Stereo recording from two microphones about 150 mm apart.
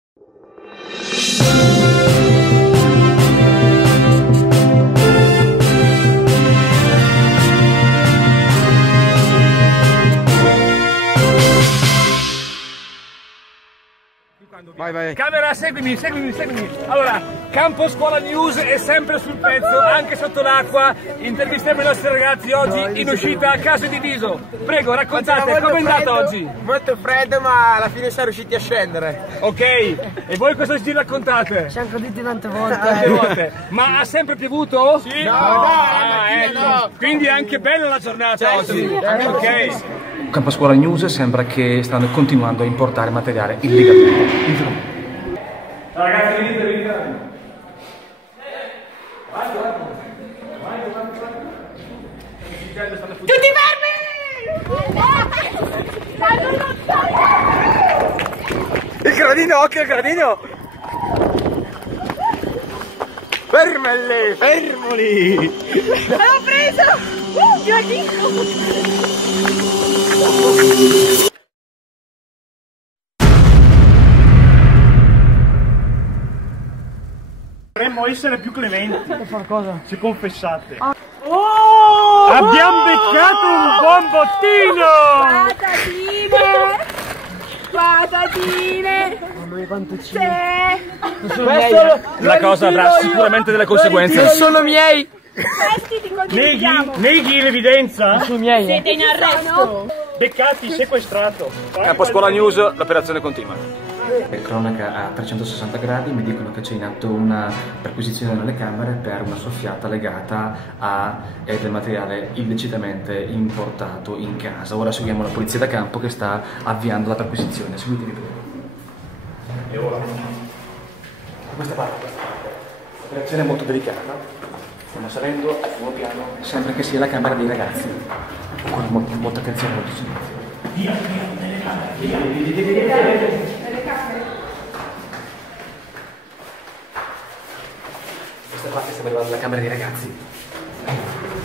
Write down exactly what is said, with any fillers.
Vai, vai. Camera, seguimi, seguimi, seguimi. Allora, Campo Scuola News è sempre sul pezzo, anche sotto l'acqua. Intervistiamo i nostri ragazzi oggi in uscita a caso diviso. Prego, raccontate, com'è andato oggi? Molto freddo, ma alla fine siamo riusciti a scendere. Ok, e voi cosa ci raccontate? Siamo caduti tante volte. Tante volte. Ma ha sempre piovuto? Sì. No, no, ah, ecco. no. Quindi è anche bella la giornata oggi. Sì. Ok. Campo Scuola News sembra che stanno continuando a importare materiale illegalmente. Ciao ragazzi, venite, venite. Vai, vai, vai, vai. Tutti fermi! Il gradino, occhio al gradino! Fermeli, fermoli! L'ho preso! Uh, gradino! Dovremmo essere più clementi. Se confessate. Oh! Abbiamo beccato un buon bottino! Patatine! Patatine! Mamma mia quanto cibo! Questo la cosa avrà sicuramente delle conseguenze. Non sono miei! Neghi, neghi l'evidenza? Sono miei. Siete in arresto! Beccati, sequestrato. Campo Scuola News, l'operazione continua. Cronaca a trecentosessanta gradi, mi dicono che c'è in atto una perquisizione nelle camere per una soffiata legata a eh, del materiale illecitamente importato in casa. Ora seguiamo la polizia da campo che sta avviando la perquisizione. Seguitemi prima. E ora da questa parte, questa parte. L'operazione è molto delicata. Stiamo salendo al primo piano. Sembra che sia la camera dei ragazzi. Con molta, molta attenzione, molto silenzio. Via, via, nelle camere, via, via, via, via, via, via. Questa parte stiamo arrivando alla camera dei ragazzi.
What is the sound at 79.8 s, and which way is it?
Speech, 5° left (ahead or behind).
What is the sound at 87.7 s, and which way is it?
Speech, 15° left (ahead or behind).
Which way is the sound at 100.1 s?
40° right (ahead or behind).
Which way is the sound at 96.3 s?
25° right (ahead or behind).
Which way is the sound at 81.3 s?
10° left (ahead or behind).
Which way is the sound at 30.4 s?
15° left (ahead or behind).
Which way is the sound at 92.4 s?
Centre (ahead or behind).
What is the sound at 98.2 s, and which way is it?
A man's voice, 5° left (ahead or behind).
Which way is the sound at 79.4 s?
10° right (ahead or behind).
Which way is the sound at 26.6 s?
15° right (ahead or behind).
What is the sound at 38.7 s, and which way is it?
A man's voice, centre (ahead or behind).